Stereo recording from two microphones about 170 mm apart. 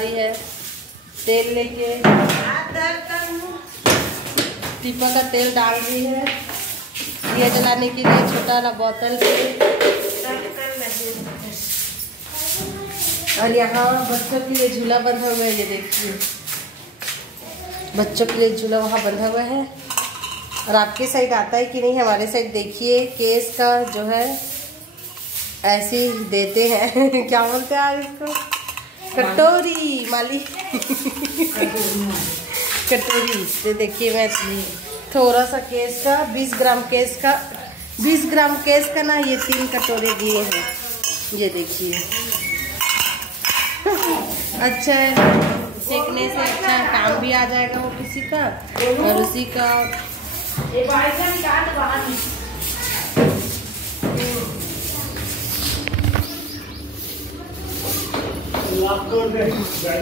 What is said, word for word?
है तेल लेके टीपा का तेल डाल दी है दिया जलाने के लिए छोटा वाला बोतल पे। और यहाँ बच्चों के लिए झूला बंधा हुआ है, ये देखिए बच्चों के लिए झूला वहाँ बंधा हुआ है। और आपके साइड आता है कि नहीं, हमारे साइड देखिए केस का जो है ऐसे ही देते हैं क्या बोलते हैं आप इसको, कटोरी माली कटोरी से। देखिए मैं थोड़ा सा केस का बीस ग्राम केस का बीस ग्राम केस का ना ये तीन कटोरे दिए हैं, ये देखिए अच्छा है, सेकने से अच्छा काम भी आ जाएगा वो किसी का और उसी का।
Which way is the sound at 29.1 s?
15° right (ahead or behind).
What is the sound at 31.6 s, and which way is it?
A woman's voice, 20° right (ahead or behind).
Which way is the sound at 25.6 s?
15° right (ahead or behind).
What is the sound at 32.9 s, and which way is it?
A woman's voice, 15° right (ahead or behind).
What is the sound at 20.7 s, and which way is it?
A woman's voice, 20° right (ahead or behind).